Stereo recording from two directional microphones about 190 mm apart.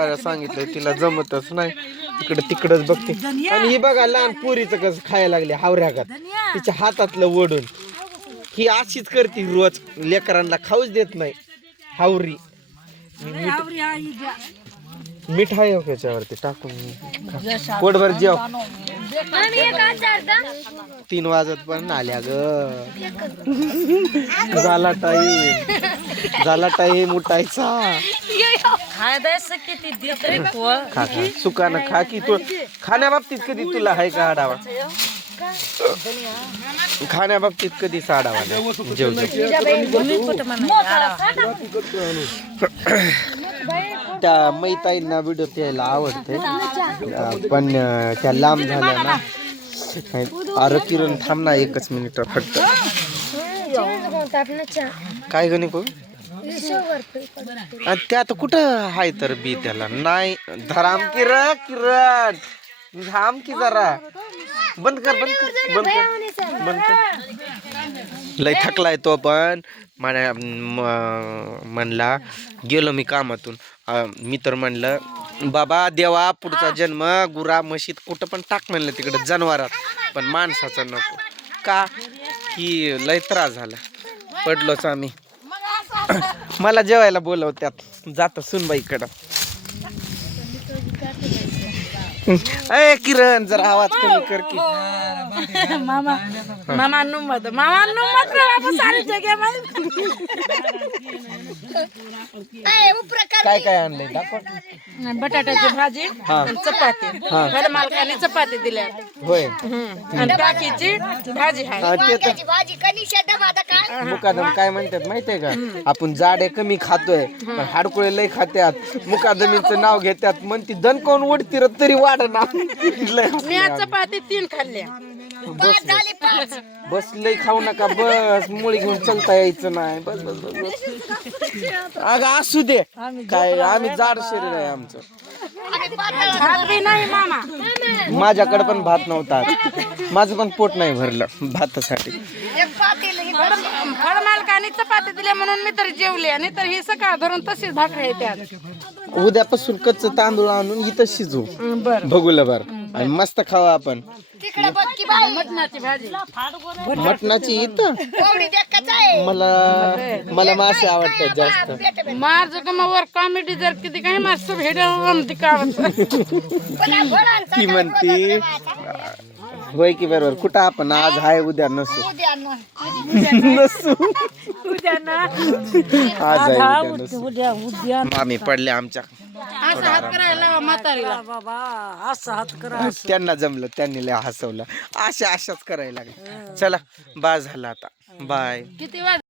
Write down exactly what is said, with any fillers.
सांगितलं तिला जमतच नाही, इकडे तिकडच बघते. आणि ही बघा लहान पोरीचं कसं खायला लागले हावऱ्यागात, तिच्या हातातलं ओढून. ही अशीच करते रोज, लेकरांना खाऊच देत नाही हावरी. मिठाई त्याच्यावरती टाकून पोटभर जेव. तीन वाजत पण आल्या ग, झाला टाईम, झाला टाईम उठायचा. खा खा सुकानं खा की तू. खाण्या बाबतीत कधी तुला हाय का आढावा? खाण्या बाबतीत कधी साडावा जेव त्या मैताईंना व्हिडिओ त्याला आवडते, पण त्या लांब झाल्या ना. अरे किरण थांब ना एकच मिनिट फक्त. काय गणी को त्यात कुठं हाय तर बी त्याला नाही. धराम किरण किरण थांब की जरा. बंद कर बंद कर बंद कर बंद कर. लय थकलाय तो पण. मला म्हणला गेलो मी कामातून, मी तर म्हणलं बाबा देवा पुढचा जन्म गुरा म्हशीत कुठं पण टाक म्हणलं तिकडे जनावरात, पण माणसाचा नको. का की लय त्रास झाला, पडलोच आम्ही. मला जेवायला बोलवत्यात, जातो सुनबाईकडं. अय किरण जरा आवाज कमी कर की. मामा मामा नुमत मामा नुमत बाबा सारी जगह मध्ये काय काय आणलंय दाखव. बटाट्याची भाजी आणि चपाती, घर मालकाने चपाती दिल्या होय, आणि बाकीची भाजी आहे. भाजी कनिशा डबादा काय मुकादम काय म्हणतात माहितीये का? आपण जाडे कमी खातोय पण हाडकुळे लय खात्यात. मुकादमीचं नाव घेतात, म्हणती दणकवून उडती र तरी वाढ ना. मी आज चपाती तीन खाल्ल्या. बस बस लय खाऊ नका, बस मुळी घेऊन चलता यायचं नाही. बस बस बस बस अगं असू दे काय, आम्ही जाड शरीर आहे आमचं. माझ्याकडे पण भात नव्हता, माझं पण पोट नाही भरलं भातासाठी. फळमालकाने चपाती दिल्या म्हणून मी तर जेवले, आणि तर ही सकाळ धरून तशीच भाकरी येतात. उद्यापासून कच्च तांदूळ आणून इथं शिजू बघूला बर, आणि मस्त खावा आपण. मटणाची भाजी मटणाची इथं मला मला मासे आवडतात जास्त. माझं का वर कॉमेडी जर किती काय मास्तर भेट ती म्हणती होय की बरोबर. कुठं आपण आज हाय उद्या नसू नसू आज आहे उद्या उद्या. मामी पडले आमच्या, त्यांना जमलं, त्यांनी लय हसवलं. अशा अशाच करायला लागले. चला बाय झाला आता, बाय. किती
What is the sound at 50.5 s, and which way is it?
Speech, 20° left (ahead or behind).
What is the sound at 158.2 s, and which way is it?
A woman's voice, 65° right (ahead or behind).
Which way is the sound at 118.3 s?
15° left (ahead or behind).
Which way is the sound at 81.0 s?
65° left (ahead or behind).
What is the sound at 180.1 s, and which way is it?
Speech, 40° right (ahead or behind).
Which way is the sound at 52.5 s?
45° right (ahead or behind).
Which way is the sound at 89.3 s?
15° right (ahead or behind).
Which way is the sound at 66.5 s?
60° left (ahead or behind).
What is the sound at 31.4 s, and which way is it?
Speech, 10° right (ahead or behind).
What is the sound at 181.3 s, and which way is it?
Speech, 15° left (ahead or behind).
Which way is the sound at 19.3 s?
50° left (ahead or behind).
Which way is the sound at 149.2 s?
20° left (ahead or behind).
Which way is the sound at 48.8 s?
5° right (ahead or behind).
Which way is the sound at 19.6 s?
60° left (ahead or behind).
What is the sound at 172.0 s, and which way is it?
Speech, 40° right (ahead or behind).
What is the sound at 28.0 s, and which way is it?
Speech, 55° left (ahead or behind).